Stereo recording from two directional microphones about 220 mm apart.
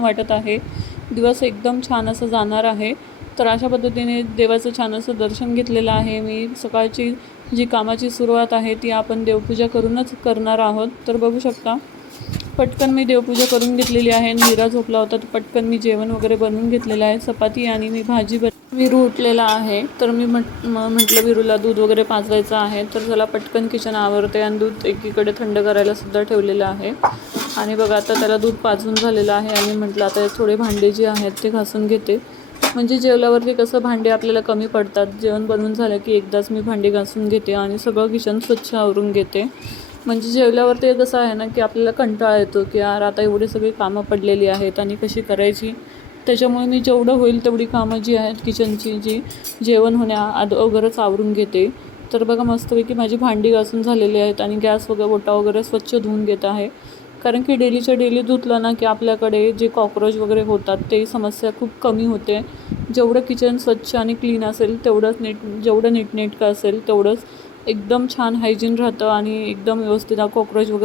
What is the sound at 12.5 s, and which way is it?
Speech, 30° left (ahead or behind).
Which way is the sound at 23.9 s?
25° left (ahead or behind).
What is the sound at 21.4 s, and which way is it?
A woman's voice, 30° left (ahead or behind).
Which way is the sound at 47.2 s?
25° left (ahead or behind).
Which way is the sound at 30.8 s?
25° left (ahead or behind).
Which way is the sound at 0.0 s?
30° left (ahead or behind).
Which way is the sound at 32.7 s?
15° left (ahead or behind).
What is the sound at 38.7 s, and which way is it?
A woman's voice, 30° left (ahead or behind).